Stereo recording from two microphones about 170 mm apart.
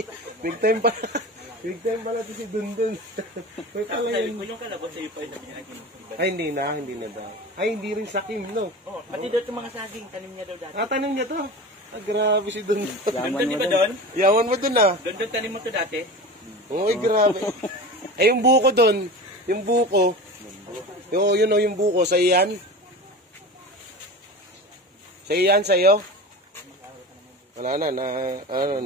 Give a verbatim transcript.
Big time pa. Big time pala ito si Dundun. May pala yun. Kung yung kalabot sa'yo pa yun, ay hindi na, hindi na daw. Ay hindi rin sakim, no? Oo, pati daw itong mga saging, tanim niya daw dati. Ah, tanim niya to? Ah, grabe si Dundun. Dundun di ba doon? Yawan mo doon ah. Dundun tanim mo to dati? Oo, ay grabe. Ay yung buko doon, yung buko. Yung, yun o, yung buko, sa iyan. Sa iyan, sa'yo. Wala na, na, ano,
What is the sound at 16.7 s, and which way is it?
Speech, 60° right (ahead or behind).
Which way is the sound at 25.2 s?
70° right (ahead or behind).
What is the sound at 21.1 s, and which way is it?
Speech, 80° right.